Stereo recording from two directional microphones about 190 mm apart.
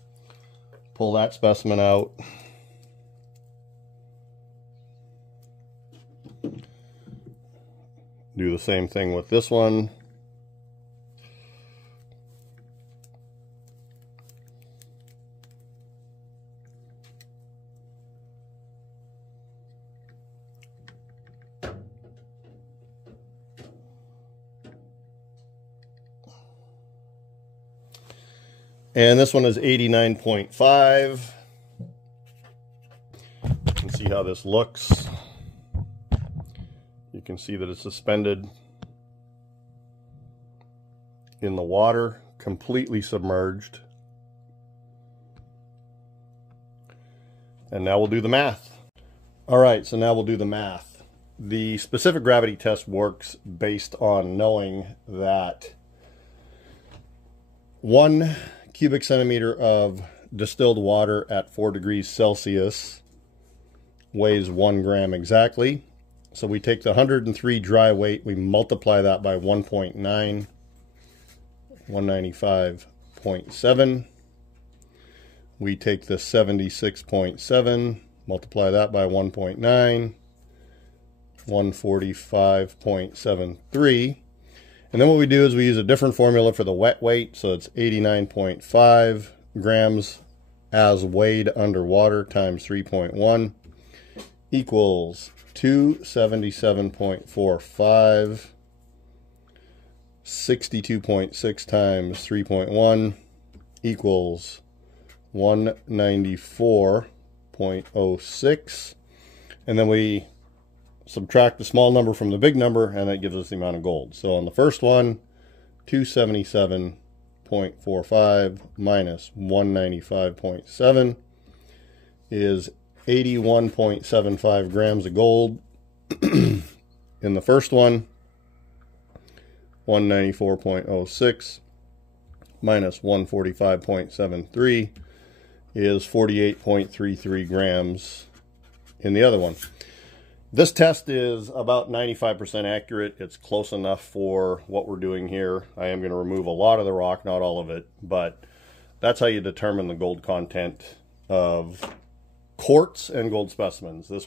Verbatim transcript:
Pull that specimen out. Do the same thing with this one. And this one is eighty-nine point five. You can see how this looks. You can see that it's suspended in the water, completely submerged. And now we'll do the math. All right, so now we'll do the math. The specific gravity test works based on knowing that one cubic centimeter of distilled water at four degrees Celsius weighs one gram exactly. So we take the one hundred three dry weight, we multiply that by one point nine, one ninety-five point seven. We take the seventy-six point seven, multiply that by one point nine, one forty-five point seven three. And then what we do is we use a different formula for the wet weight. So it's eighty-nine point five grams as weighed underwater times three point one equals two seventy-seven point four five. sixty-two point six times three point one equals one ninety-four point oh six. And then we subtract the small number from the big number, and that gives us the amount of gold. So on the first one, two seventy-seven point four five minus one ninety-five point seven is eighty-one point seven five grams of gold. In the first one, one ninety-four point oh six minus one forty-five point seven three is forty-eight point three three grams in the other one. This test is about ninety-five percent accurate. It's close enough for what we're doing here. I am going to remove a lot of the rock, not all of it, but that's how you determine the gold content of quartz and gold specimens. This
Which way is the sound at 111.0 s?
35° left (ahead or behind).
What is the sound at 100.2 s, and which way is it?
Speech, 55° left (ahead or behind).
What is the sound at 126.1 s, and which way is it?
Throat clearing, 60° left (ahead or behind).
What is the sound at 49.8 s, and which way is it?
Speech, 30° left (ahead or behind).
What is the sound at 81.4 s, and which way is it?
Speech, 55° left (ahead or behind).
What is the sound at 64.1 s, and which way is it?
Speech, 55° left (ahead or behind).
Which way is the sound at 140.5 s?
20° left (ahead or behind).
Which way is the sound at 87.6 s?
55° left (ahead or behind).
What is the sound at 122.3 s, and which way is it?
Speech, 55° left (ahead or behind).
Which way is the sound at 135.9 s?
55° left (ahead or behind).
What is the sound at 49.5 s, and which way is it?
Speech, 15° left (ahead or behind).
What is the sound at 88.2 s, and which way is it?
Speech, 55° left (ahead or behind).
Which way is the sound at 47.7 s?
10° right (ahead or behind).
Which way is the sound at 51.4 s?
20° left (ahead or behind).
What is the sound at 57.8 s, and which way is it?
Speech, 55° left (ahead or behind).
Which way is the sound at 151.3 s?
45° left (ahead or behind).